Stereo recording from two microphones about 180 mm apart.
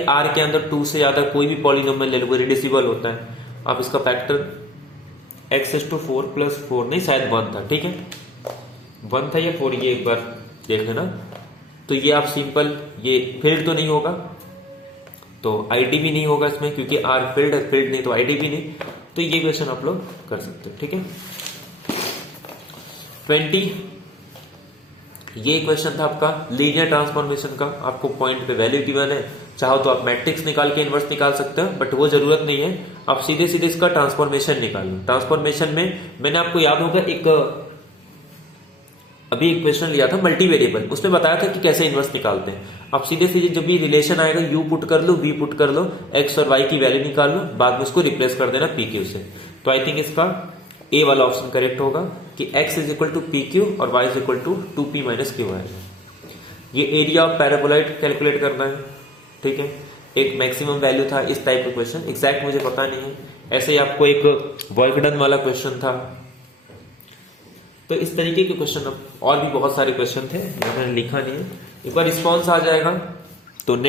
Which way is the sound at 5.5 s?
35° left (ahead or behind).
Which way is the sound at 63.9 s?
45° left (ahead or behind).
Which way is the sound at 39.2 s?
35° left (ahead or behind).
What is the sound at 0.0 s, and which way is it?
A man's voice, 25° left (ahead or behind).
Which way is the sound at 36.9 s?
40° left (ahead or behind).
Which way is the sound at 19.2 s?
30° left (ahead or behind).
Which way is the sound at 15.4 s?
30° left (ahead or behind).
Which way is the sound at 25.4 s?
25° left (ahead or behind).